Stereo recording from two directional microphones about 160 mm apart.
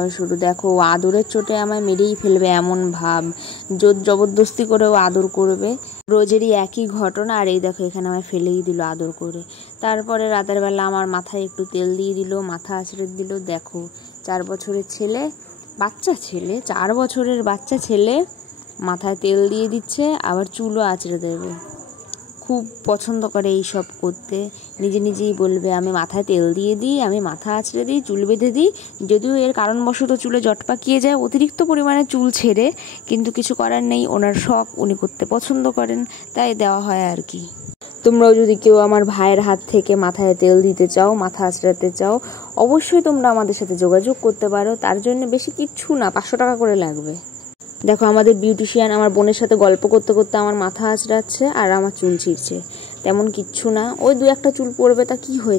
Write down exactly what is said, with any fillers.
শুরু। দেখো আদরের চোটে আমায় মেরেই ফেলবে এমন ভাব, জোর জবরদস্তি করে ও আদর করবে। রোজেরই একই ঘটনা। আর এই দেখো এখানে আমায় ফেলেই দিল আদর করে। তারপরে রাতের বেলা আমার মাথায় একটু তেল দিয়ে দিল, মাথা আঁচড়ে দিল। দেখো চার বছরের ছেলে, বাচ্চা ছেলে, চার বছরের বাচ্চা ছেলে মাথায় তেল দিয়ে দিচ্ছে, আবার চুলও আঁচড়ে দেবে। খুব পছন্দ করে এই সব করতে। নিজে নিজেই বলবে আমি মাথায় তেল দিয়ে দিই, আমি মাথা আঁচড়ে দিই, চুল বেঁধে দিই। যদিও এর কারণবশত চুলে জট পাকিয়ে যায়, অতিরিক্ত পরিমাণে চুল ছেড়ে, কিন্তু কিছু করার নেই, ওনার শখ, উনি করতে পছন্দ করেন, তাই দেওয়া হয় আর কি। তোমরাও যদি কেউ আমার ভাইয়ের হাত থেকে মাথায় তেল দিতে চাও, মাথা আঁচড়াতে চাও, অবশ্যই তোমরা আমাদের সাথে যোগাযোগ করতে পারো। তার জন্য বেশি কিচ্ছু না, পাঁচশো টাকা করে লাগবে। দেখো আমাদের বিউটিশিয়ান আমার বোনের সাথে গল্প করতে করতে আমার মাথা আঁচড়াচ্ছে আর আমার চুল ছিঁড়ছে। তেমন কিচ্ছু না, ওই দু একটা চুল পড়বে, তা কি হয়েছে।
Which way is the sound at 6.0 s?
50° left (ahead or behind).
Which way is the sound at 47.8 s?
45° left (ahead or behind).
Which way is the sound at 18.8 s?
30° left (ahead or behind).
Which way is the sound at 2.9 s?
35° left (ahead or behind).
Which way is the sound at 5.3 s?
30° left (ahead or behind).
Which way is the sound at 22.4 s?
45° left (ahead or behind).